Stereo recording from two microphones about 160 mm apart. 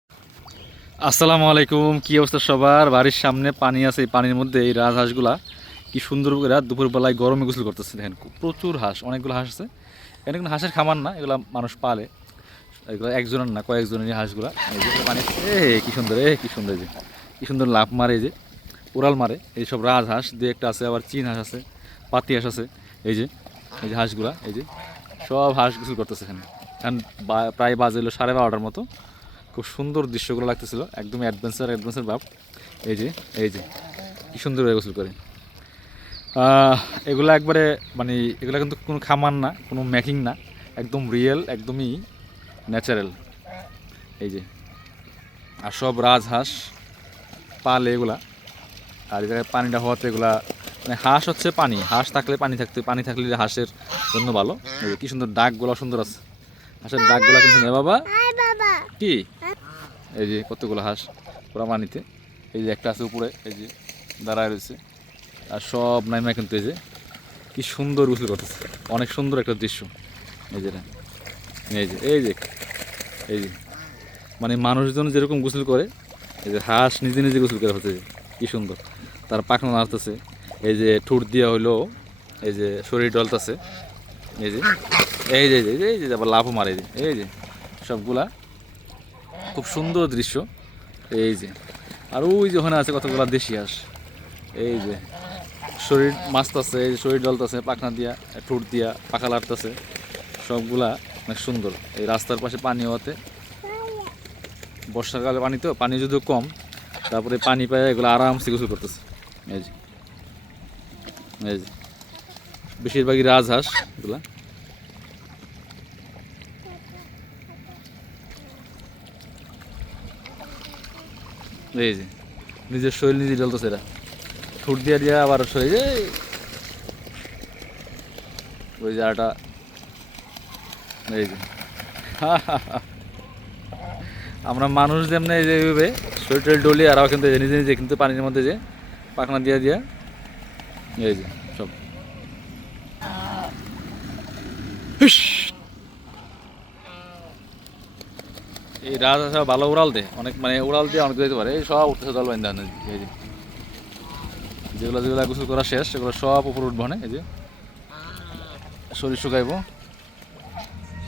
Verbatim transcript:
আসসালামু আলাইকুম। কি অবস্থা সবার? বাড়ির সামনে পানি আছে, এই পানির মধ্যে এই রাজহাঁসগুলা কি সুন্দর করে দুপুরবেলায় গরমে গোসল করতেছে। দেখেন প্রচুর হাঁস, অনেকগুলো হাঁস আছে। এখানে কোনো হাঁসের খামার না, এগুলো মানুষ পালে, এগুলো একজনের না কয়েকজনের হাঁসগুলা। এই যে পানি এ কি সুন্দর, এ কি সুন্দর, যে কি সুন্দর লাফ মারে, এই যে উড়াল মারে। এই সব রাজহাঁস দু একটা আছে, আবার চীন হাঁস আছে, পাতি হাঁস আছে। এই যে এই যে হাঁসগুলা, এই যে সব হাঁস গোসল করতেছে এখানে। এখন প্রায় বাজে হলো সাড়ে বারোটার মতো। খুব সুন্দর দৃশ্যগুলো লাগতেছিল, একদম অ্যাডভেঞ্চার অ্যাডভেঞ্চার ভাব। এই যে এই যে কী সুন্দর হয়ে গোসল করে। এগুলো একবারে মানে এগুলো কিন্তু কোনো খামার না, কোনো মেকিং না, একদম রিয়েল, একদমই ন্যাচারাল। এই যে আর সব রাজহাঁস পালে এগুলা। আর এই জায়গায় পানিটা হওয়াতে এগুলা মানে হাঁস হচ্ছে পানি, হাঁস থাকলে পানি থাকতে পানি থাকলে হাঁসের জন্য ভালো। এই যে কী সুন্দর ডাকগুলো সুন্দর আছে, হাঁসের ডাকগুলো কিন্তু বাবা কি। এই যে কতগুলো হাঁস পুরা পানিতে। এই যে একটা আছে উপরে, এই যে দাঁড়ায় রয়েছে। আর সব নাইমা কিন্তু এই যে কি সুন্দর গোসল করতেছে, অনেক সুন্দর একটা দৃশ্য। এই যে এই যে এই যে এই যে মানে মানুষজন যেরকম গোসল করে, এই যে হাঁস নিজে নিজে গোসল করে হচ্ছে কি সুন্দর। তার পাখনা নাড়তেছে, এই যে ঠুট দিয়া হইলো, এই যে শরীর ডলতেছে। এই যে এই যে এই যে এই যে আবার লাফও মারে, এই যে সবগুলা খুব সুন্দর দৃশ্য। এই যে আর ওই যে ওখানে আছে কতগুলো দেশি হাঁস, এই যে শরীর মাছতেছে, এই যে শরীর ডলতেছে, পাখনা দিয়া ঠুট দিয়া পাখা লাড়তেছে, সবগুলা অনেক সুন্দর। এই রাস্তার পাশে পানি হওয়াতে, বর্ষাকালে পানি তো পানি যদিও কম, তারপরে পানি পায় এগুলো আরামসে গোসল করতেছে। এই যে এই যে বেশিরভাগই রাজহাঁস এগুলা। এই যে নিজের শরীর নিজে জ্বলতেছে, এরা ঠুট দিয়া দিয়া আবার শরীর। ওই যে আটা, এই যে আমরা মানুষ যেমন এই যে এইভাবে শরীর টরীর ডলি, আর কিন্তু নিজে নিজে কিন্তু পানির মধ্যে যে পাখনা দিয়া দিয়া এই যে সব। এই রাজহাঁস ভালো উড়াল দেয়, অনেক মানে উড়াল দিয়ে অনেক যেতে পারে। এই সব উঠতেছে দল বাইন্দা, এই যে যেগুলো যেগুলো গোসল করা শেষ সেগুলো সব উপর উঠবো না। এই যে শরীর শুকাইব,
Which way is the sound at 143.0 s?
20° right (ahead or behind).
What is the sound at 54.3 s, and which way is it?
Speech, 5° right (ahead or behind).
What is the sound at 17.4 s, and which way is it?
Speech, 10° left (ahead or behind).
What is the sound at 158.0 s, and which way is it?
Duck, 30° left (ahead or behind).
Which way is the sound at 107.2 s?
5° left (ahead or behind).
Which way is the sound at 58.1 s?
55° right (ahead or behind).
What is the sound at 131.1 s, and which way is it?
Speech, centre (ahead or behind).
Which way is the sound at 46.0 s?
Centre (ahead or behind).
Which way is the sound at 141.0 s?
5° right (ahead or behind).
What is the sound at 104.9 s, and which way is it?
Speech, centre (ahead or behind).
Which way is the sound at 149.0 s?
Centre (ahead or behind).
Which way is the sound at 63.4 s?
80° left.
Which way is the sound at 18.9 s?
Centre (ahead or behind).